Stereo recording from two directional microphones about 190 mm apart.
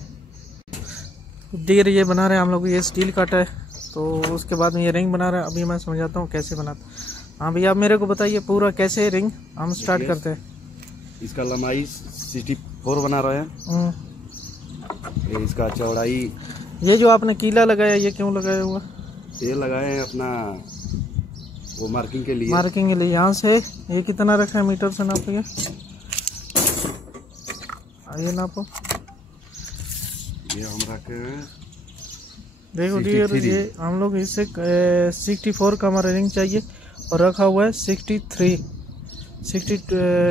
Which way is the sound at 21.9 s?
45° left (ahead or behind).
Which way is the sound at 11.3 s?
45° left (ahead or behind).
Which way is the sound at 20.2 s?
35° left (ahead or behind).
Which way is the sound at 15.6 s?
45° left (ahead or behind).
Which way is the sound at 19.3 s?
45° left (ahead or behind).